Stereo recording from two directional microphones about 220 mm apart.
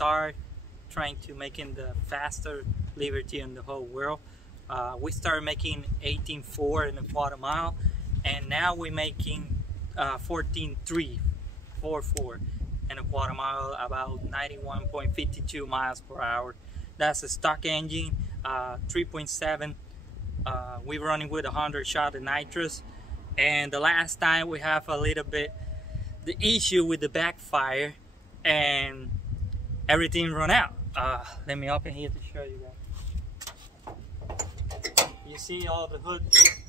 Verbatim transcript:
start trying to making the fastest Liberty in the whole world. Uh, we started making eighteen four in a quarter mile, and now we're making uh, fourteen three forty-four in a quarter mile, about ninety-one point five two miles per hour. That's a stock engine, uh, three point seven. Uh, we're running with one hundred shot of nitrous, and the last time we have a little bit the issue with the backfire, and everything run out. Uh, let me open here to show you that. You see all the hood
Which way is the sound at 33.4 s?
15° right (ahead or behind).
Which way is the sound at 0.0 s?
Centre (ahead or behind).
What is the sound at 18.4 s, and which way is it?
A man's voice, centre (ahead or behind).